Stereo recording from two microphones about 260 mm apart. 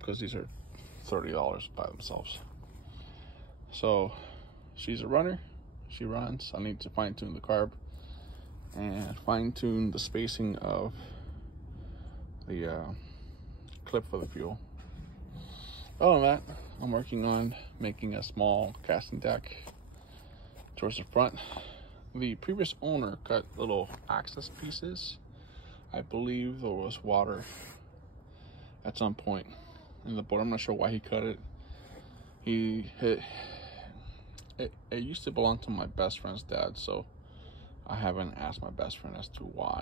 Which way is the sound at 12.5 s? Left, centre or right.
Right.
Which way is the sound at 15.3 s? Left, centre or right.
Centre.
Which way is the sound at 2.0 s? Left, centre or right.
Centre.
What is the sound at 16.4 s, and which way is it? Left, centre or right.
Speech, centre.